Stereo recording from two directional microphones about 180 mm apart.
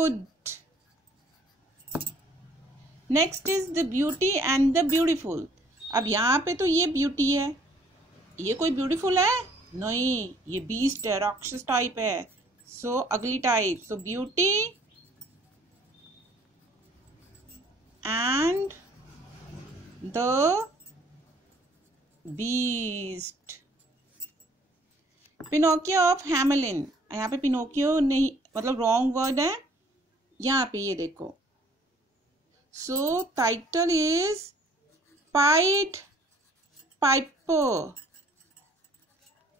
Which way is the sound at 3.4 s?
15° right (ahead or behind).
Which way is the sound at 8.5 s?
15° right (ahead or behind).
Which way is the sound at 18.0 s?
15° right (ahead or behind).